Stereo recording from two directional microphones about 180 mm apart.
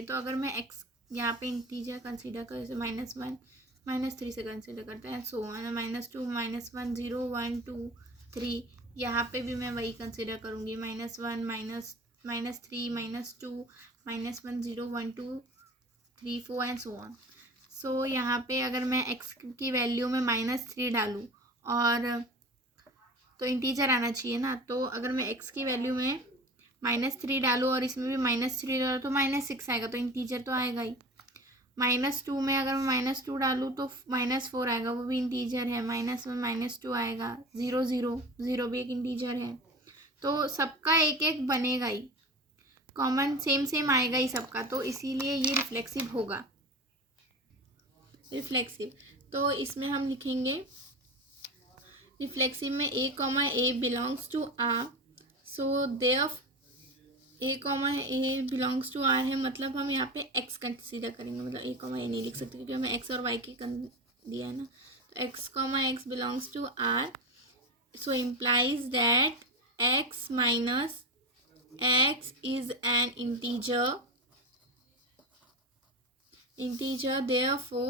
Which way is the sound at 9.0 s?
15° right (ahead or behind).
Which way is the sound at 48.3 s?
25° right (ahead or behind).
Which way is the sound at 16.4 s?
20° right (ahead or behind).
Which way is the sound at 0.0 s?
15° right (ahead or behind).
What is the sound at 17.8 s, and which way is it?
A woman's voice, 15° right (ahead or behind).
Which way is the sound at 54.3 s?
35° right (ahead or behind).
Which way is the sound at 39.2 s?
20° right (ahead or behind).